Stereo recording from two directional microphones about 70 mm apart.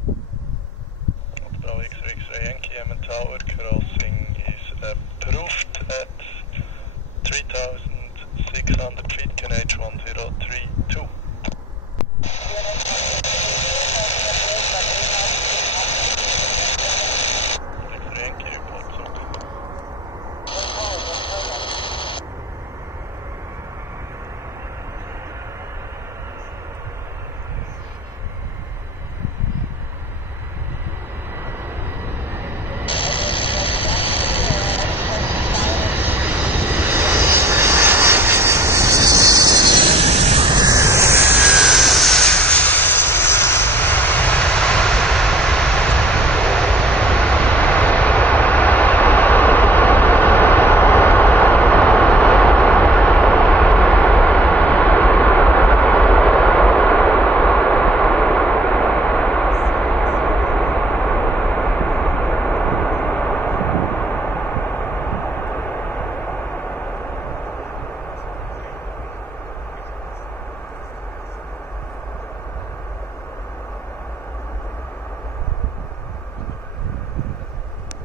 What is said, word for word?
X-ray Yankee Yemen Tower crossing is approved at three thousand six hundred feet, Q N H one zero three two. X-ray Yankee reports okay.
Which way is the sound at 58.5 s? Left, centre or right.
Centre.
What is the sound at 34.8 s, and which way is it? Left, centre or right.
Vehicle, right.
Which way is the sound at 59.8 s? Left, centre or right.
Centre.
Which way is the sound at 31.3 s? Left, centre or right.
Right.